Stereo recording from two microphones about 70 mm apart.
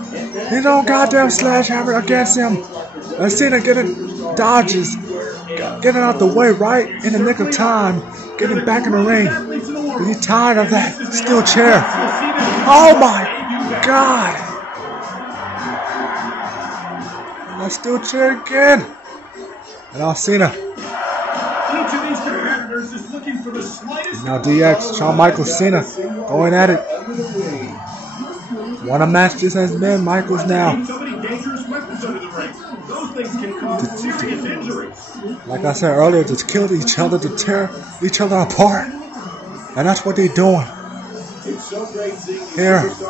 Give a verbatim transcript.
He's no goddamn sledgehammer against him. And Cena getting dodges. Getting out the way right in the nick of time. Getting back in the ring. He's tired of that steel chair. Oh my God. And that steel chair again. And now Cena. Each of these competitors is looking for the slightest. Now D X, Shawn Michaels, Cena going at it. What a match this has been. Michaels now. Like I said earlier, to kill each other, to tear each other apart. And that's what they're doing here.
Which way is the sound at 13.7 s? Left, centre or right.
Right.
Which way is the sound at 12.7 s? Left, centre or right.
Right.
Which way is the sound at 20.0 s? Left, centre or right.
Right.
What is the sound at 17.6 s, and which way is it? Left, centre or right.
A man's voice, right.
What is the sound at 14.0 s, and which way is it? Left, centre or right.
Speech, right.